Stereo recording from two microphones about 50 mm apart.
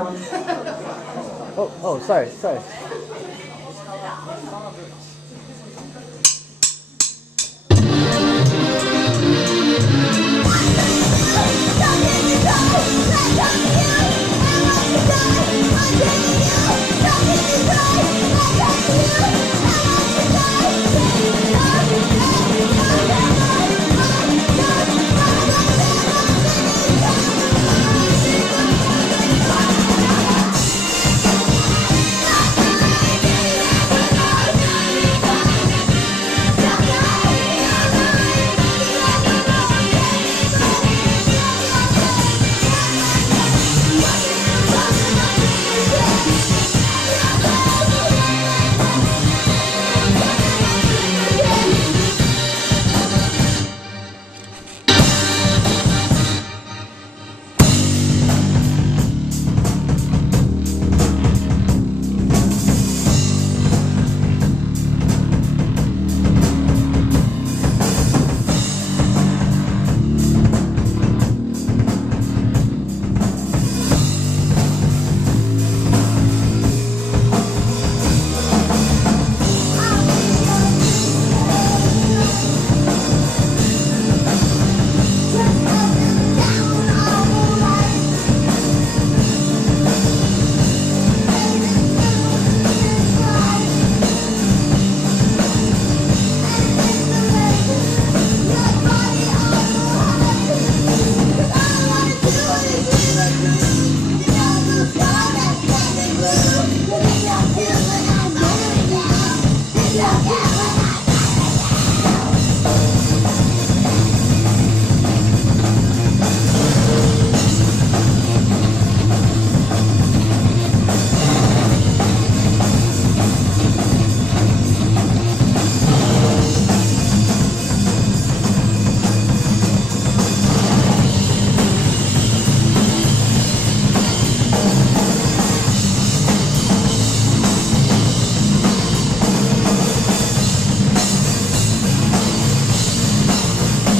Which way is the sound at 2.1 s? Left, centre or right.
Centre.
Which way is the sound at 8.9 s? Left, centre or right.
Centre.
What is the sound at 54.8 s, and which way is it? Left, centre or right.
Music, centre.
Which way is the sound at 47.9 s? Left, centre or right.
Centre.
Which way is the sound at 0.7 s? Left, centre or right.
Centre.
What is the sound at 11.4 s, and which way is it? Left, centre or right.
Music, centre.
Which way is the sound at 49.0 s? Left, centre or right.
Centre.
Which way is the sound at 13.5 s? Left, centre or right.
Centre.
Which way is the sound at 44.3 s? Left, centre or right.
Centre.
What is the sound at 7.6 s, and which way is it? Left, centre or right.
Music, centre.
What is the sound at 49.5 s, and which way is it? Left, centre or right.
Music, centre.